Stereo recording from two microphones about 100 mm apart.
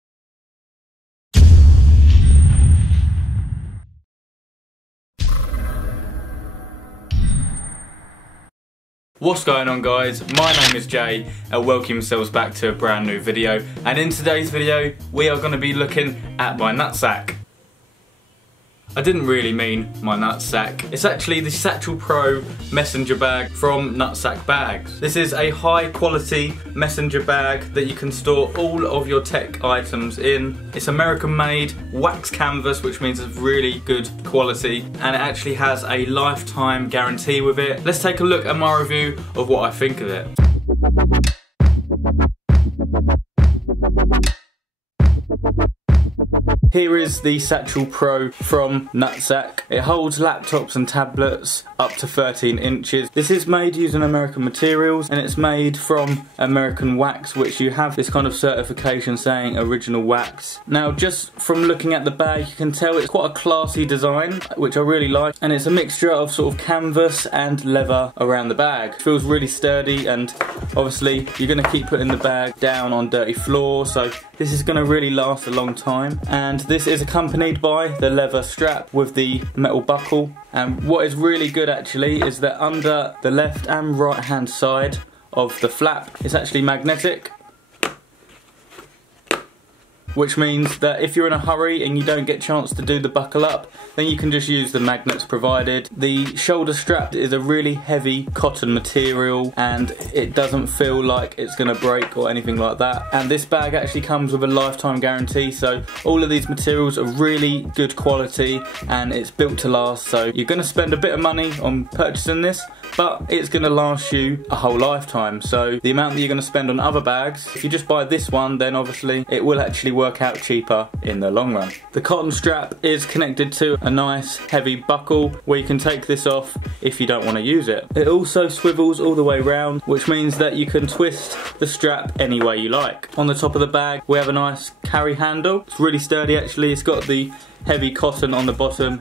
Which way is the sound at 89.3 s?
15° left (ahead or behind).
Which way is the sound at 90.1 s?
50° right (ahead or behind).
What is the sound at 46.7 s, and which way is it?
Speech, 45° right (ahead or behind).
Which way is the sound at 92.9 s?
45° right (ahead or behind).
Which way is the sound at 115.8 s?
40° right (ahead or behind).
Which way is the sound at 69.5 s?
50° right (ahead or behind).